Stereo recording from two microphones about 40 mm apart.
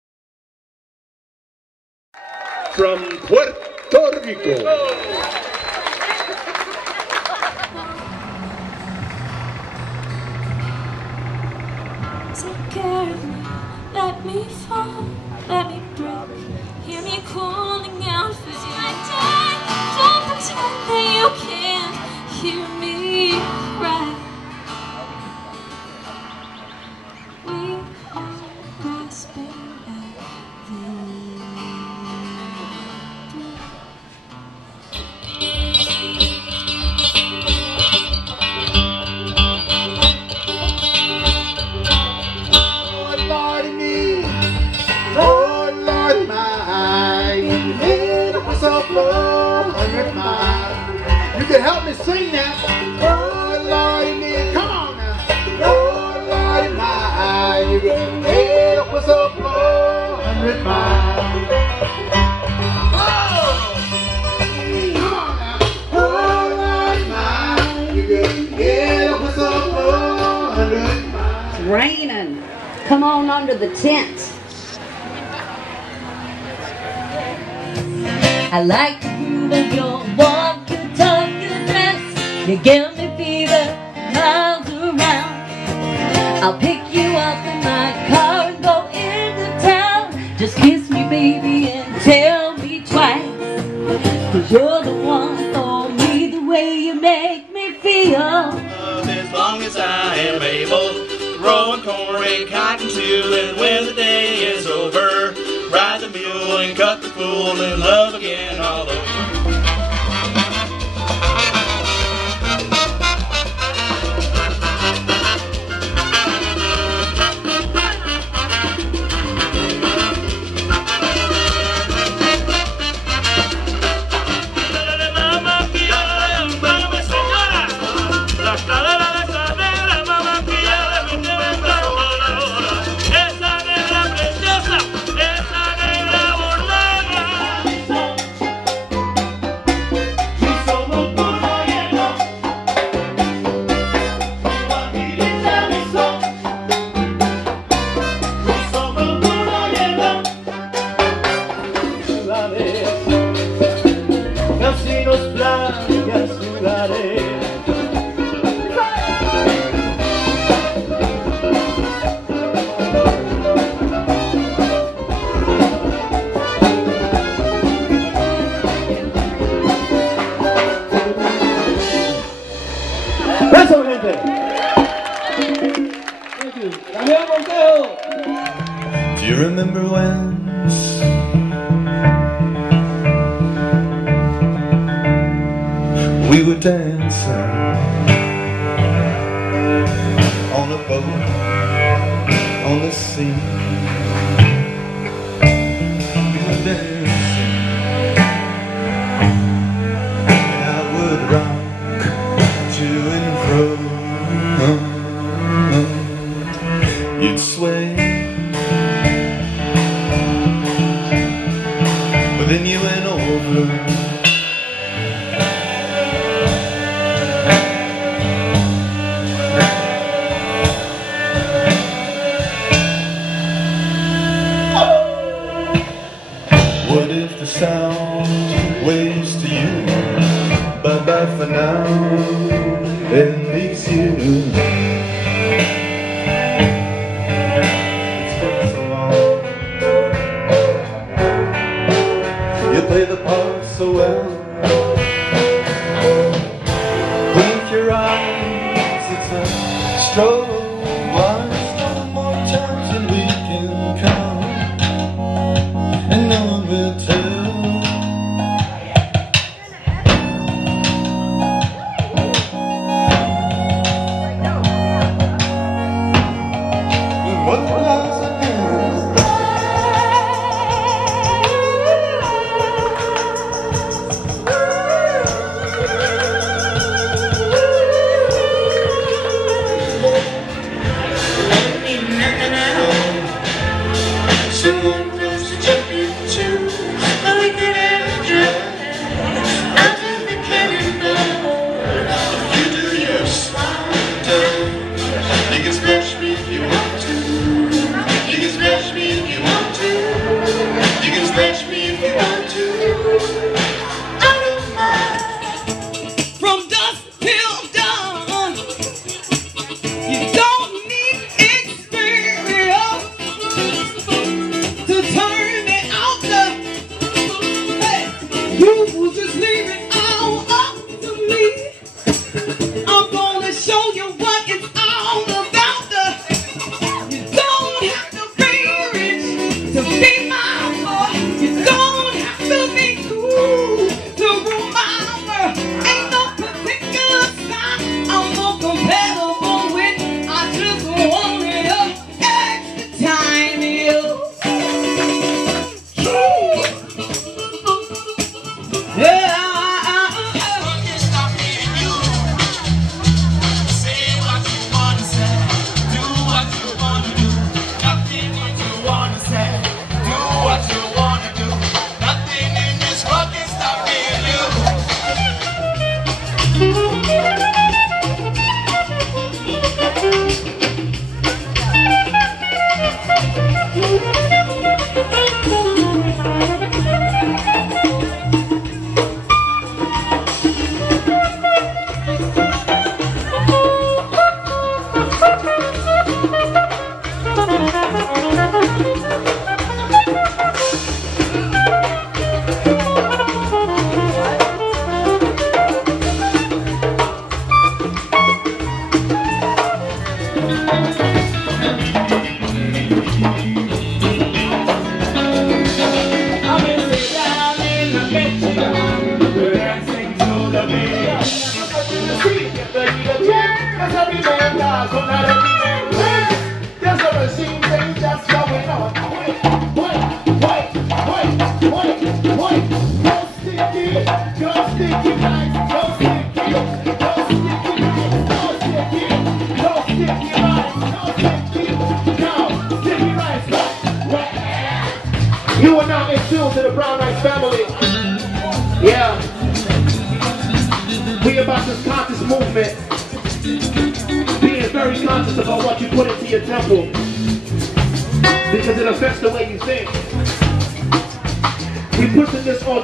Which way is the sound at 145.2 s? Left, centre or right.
Centre.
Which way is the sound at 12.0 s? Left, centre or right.
Centre.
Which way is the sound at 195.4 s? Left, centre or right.
Left.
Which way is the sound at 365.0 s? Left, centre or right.
Centre.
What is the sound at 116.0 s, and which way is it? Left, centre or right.
Salsa music, centre.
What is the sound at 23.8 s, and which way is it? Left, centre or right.
Music, centre.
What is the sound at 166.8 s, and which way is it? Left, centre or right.
Music, left.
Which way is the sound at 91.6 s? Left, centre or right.
Left.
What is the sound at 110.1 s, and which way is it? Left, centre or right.
Salsa music, centre.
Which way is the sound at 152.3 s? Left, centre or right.
Left.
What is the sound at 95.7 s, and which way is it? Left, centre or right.
Music, left.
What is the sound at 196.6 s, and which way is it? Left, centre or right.
Music, left.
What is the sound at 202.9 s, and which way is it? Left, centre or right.
Music, left.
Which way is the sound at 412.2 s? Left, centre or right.
Centre.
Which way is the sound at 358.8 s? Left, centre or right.
Right.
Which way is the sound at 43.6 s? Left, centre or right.
Right.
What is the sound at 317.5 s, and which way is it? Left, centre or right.
Music, left.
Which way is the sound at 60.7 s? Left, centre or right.
Left.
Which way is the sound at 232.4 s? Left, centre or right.
Right.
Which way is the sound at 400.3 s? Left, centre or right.
Centre.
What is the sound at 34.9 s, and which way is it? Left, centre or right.
Music, right.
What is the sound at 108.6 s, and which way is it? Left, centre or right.
Salsa music, left.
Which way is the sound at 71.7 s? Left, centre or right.
Left.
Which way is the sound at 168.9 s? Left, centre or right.
Left.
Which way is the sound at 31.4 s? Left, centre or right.
Centre.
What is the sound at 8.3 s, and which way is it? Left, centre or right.
Vehicle, right.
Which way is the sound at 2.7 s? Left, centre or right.
Right.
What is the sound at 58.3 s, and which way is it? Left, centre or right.
Music, right.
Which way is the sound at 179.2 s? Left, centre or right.
Left.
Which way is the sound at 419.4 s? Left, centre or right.
Centre.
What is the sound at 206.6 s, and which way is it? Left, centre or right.
Music, left.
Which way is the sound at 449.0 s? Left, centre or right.
Centre.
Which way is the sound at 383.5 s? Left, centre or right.
Left.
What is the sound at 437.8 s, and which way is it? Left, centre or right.
Music, left.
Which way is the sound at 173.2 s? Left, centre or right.
Left.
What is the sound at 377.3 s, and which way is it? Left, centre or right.
Music, left.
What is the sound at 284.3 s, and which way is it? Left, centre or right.
Music, centre.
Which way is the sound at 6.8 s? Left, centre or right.
Right.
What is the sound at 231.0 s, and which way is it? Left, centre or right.
Music, right.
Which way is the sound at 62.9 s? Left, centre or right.
Left.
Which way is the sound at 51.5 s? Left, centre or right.
Right.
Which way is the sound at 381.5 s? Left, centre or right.
Left.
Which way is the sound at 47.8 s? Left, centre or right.
Right.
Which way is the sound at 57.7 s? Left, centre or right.
Right.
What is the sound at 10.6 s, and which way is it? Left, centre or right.
Music, centre.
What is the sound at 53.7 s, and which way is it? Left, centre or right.
Music, right.